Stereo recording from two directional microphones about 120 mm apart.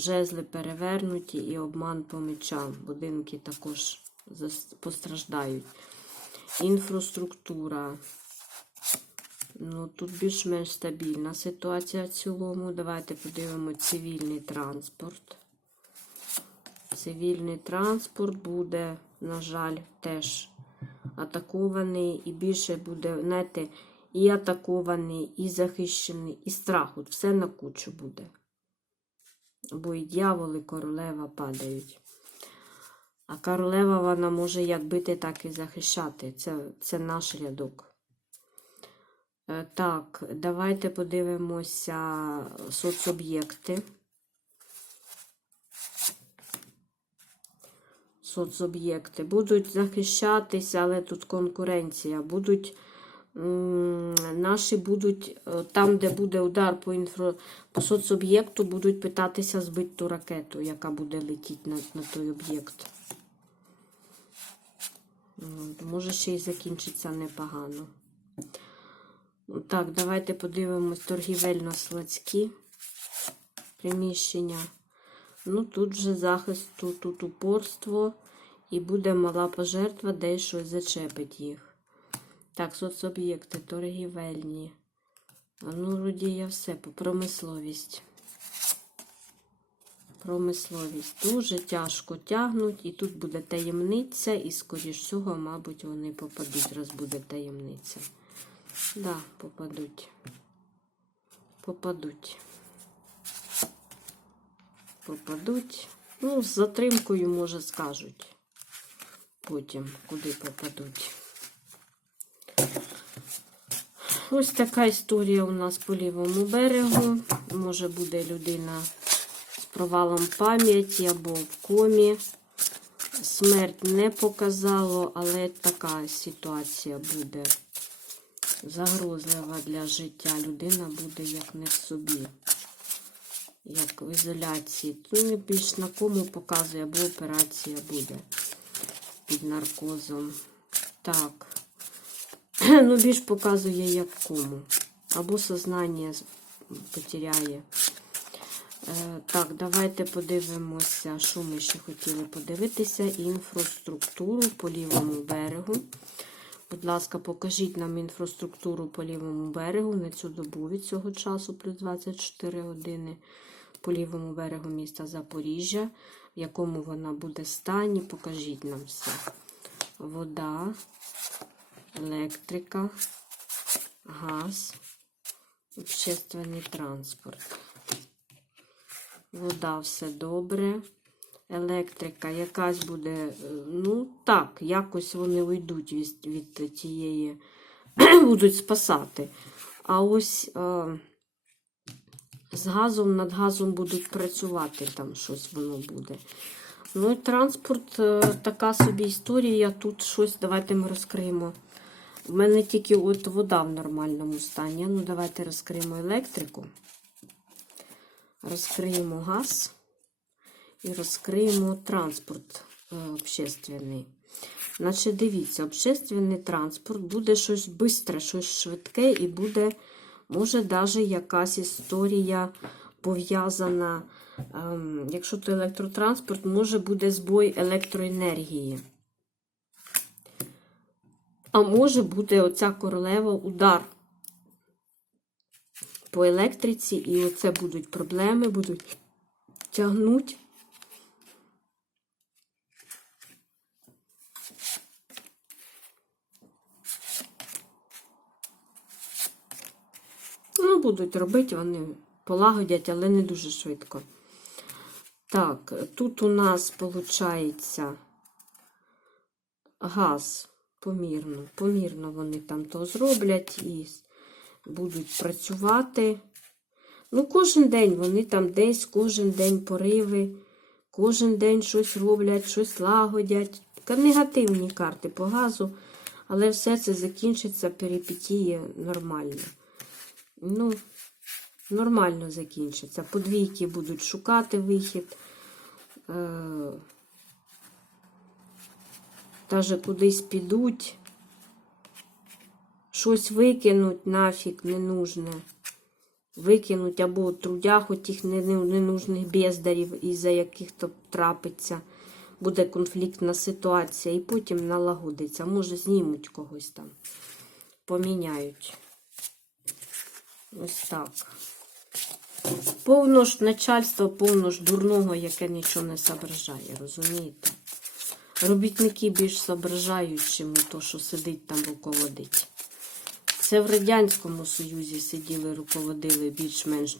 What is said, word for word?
Жезли перевернуті і обман по мечам. Будинки також постраждають. Інфраструктура. Ну, тут більш-менш стабільна ситуація в цілому. Давайте подивимо цивільний транспорт. Цивільний транспорт буде, на жаль, теж атакований. І більше буде, знаєте, і атакований, і захищений, і страх. От все на кучу буде. Бо і дьявол, і королева падають. А королева, вона може як бити, так і захищати. Це, це наш рядок. Так, давайте подивимося соцоб'єкти. Соцоб'єкти. Будуть захищатися, але тут конкуренція. Будуть, наші будуть, там, де буде удар по, інфра, по соцоб'єкту, будуть питатися збити ту ракету, яка буде летіти на, на той об'єкт. Може ще й закінчиться непогано. Так, давайте подивимось торгівельно-складські приміщення. Ну, тут вже захист, тут, тут упорство, і буде мала пожертва, де щось зачепить їх. Так, соцоб'єкти, торгівельні. Ну, вроді я все, по промисловість. Промисловість. Дуже тяжко тягнуть, і тут буде таємниця, і, скоріш всього, мабуть, вони попадуть, раз буде таємниця. Так, да, попадуть. Попадуть. Попадуть. Ну, з затримкою, може, скажуть. Потім, куди попадуть. Ось така історія у нас по лівому берегу. Може, буде людина з провалом пам'яті або в комі. Смерть не показало, але така ситуація буде. Загрозлива для життя. Людина буде як не в собі. Як в ізоляції. Ну, більш на кому показує, або операція буде під наркозом. Так. Ну, більш показує, як кому. Або сознання потеряє. Е, так, давайте подивимося, що ми ще хотіли подивитися. Інфраструктуру по лівому берегу. Будь ласка, покажіть нам інфраструктуру по лівому берегу на цю добу від цього часу, плюс двадцять чотири години, по лівому берегу міста Запоріжжя, в якому вона буде стані. Покажіть нам все. Вода, електрика, газ, общественний транспорт. Вода все добре. Електрика якась буде, ну так, якось вони уйдуть від, від цієї, будуть спасати. А ось е, з газом, над газом будуть працювати, там щось воно буде. Ну і транспорт, е, така собі історія, тут щось, давайте ми розкриємо. У мене тільки от вода в нормальному стані. Ну, давайте розкриємо електрику. Розкриємо газ. І розкриємо транспорт е, общественний. Значить, дивіться, общественний транспорт буде щось швидке, щось швидке, і буде, може, навіть якась історія пов'язана, е, якщо то електротранспорт, може буде збой електроенергії. А може буде оця королева удар по електриці, і оце будуть проблеми, будуть тягнути. Ну, будуть робити, вони полагодять, але не дуже швидко. Так, тут у нас, виходить, газ помірно. Помірно вони там то зроблять і будуть працювати. Ну, кожен день вони там десь, кожен день пориви, кожен день щось роблять, щось лагодять. Негативні карти по газу, але все це закінчиться, перипетії нормально. Ну, нормально закінчиться. Подвійки будуть шукати вихід. Даже кудись підуть. Щось викинуть нафіг ненужне. Викинуть або трудях отих ненужних бездарів, із-за яких то трапиться. Буде конфліктна ситуація і потім налагодиться. Може знімуть когось там. Поміняють. Ось так. Повно ж начальство, повно ж дурного, яке нічого не соображає, розумієте? Робітники більш соображають, чим то, що сидить там руководить. Це в Радянському Союзі сиділи, руководили більш-менш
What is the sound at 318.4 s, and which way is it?
Speech, 20° right (ahead or behind).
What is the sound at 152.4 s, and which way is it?
Speech, 15° right (ahead or behind).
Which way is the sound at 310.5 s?
20° right (ahead or behind).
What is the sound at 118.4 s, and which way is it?
Speech, 30° right (ahead or behind).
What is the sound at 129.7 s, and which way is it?
Speech, 15° right (ahead or behind).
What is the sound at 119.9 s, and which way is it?
Speech, 15° right (ahead or behind).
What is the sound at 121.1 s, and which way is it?
Speech, 30° right (ahead or behind).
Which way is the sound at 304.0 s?
20° right (ahead or behind).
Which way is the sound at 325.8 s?
10° right (ahead or behind).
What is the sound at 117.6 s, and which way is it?
Speech, 15° right (ahead or behind).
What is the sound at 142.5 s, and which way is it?
Speech, 15° right (ahead or behind).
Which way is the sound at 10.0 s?
15° right (ahead or behind).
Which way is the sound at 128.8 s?
30° right (ahead or behind).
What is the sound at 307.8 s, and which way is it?
Speech, 15° right (ahead or behind).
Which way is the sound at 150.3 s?
30° right (ahead or behind).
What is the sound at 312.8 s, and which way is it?
Speech, 25° right (ahead or behind).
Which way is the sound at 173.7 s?
15° right (ahead or behind).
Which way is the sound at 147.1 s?
15° right (ahead or behind).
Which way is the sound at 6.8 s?
15° right (ahead or behind).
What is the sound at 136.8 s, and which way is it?
Speech, 25° right (ahead or behind).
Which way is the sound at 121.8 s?
15° right (ahead or behind).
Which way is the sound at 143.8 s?
30° right (ahead or behind).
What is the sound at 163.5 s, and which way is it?
Speech, 10° right (ahead or behind).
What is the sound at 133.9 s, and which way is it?
Speech, 30° right (ahead or behind).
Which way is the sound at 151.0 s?
15° right (ahead or behind).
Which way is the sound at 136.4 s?
40° right (ahead or behind).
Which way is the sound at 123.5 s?
10° right (ahead or behind).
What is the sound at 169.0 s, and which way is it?
Speech, 30° right (ahead or behind).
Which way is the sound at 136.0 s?
25° right (ahead or behind).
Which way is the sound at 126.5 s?
15° right (ahead or behind).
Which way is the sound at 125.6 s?
30° right (ahead or behind).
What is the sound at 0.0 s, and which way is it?
Speech, 15° right (ahead or behind).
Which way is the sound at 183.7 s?
10° right (ahead or behind).